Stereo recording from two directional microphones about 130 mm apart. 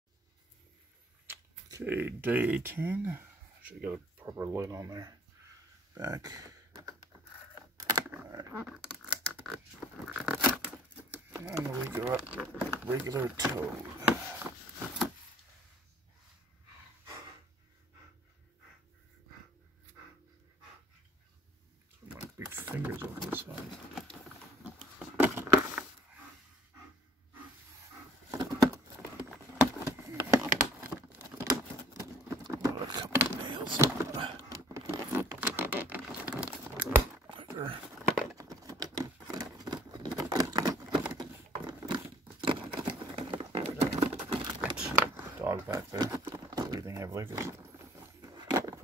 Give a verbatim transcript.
Okay, day eighteen. Should get a proper lid on there. Back. Alright. And we got regular toad. My big fingers over the side. Oh, a couple of nails. There. Dog back there, breathing heavily. Just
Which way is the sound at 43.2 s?
50° right (ahead or behind).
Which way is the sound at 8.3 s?
25° right (ahead or behind).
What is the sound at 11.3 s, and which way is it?
Speech, 20° right (ahead or behind).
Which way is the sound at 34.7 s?
20° right (ahead or behind).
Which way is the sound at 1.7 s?
15° right (ahead or behind).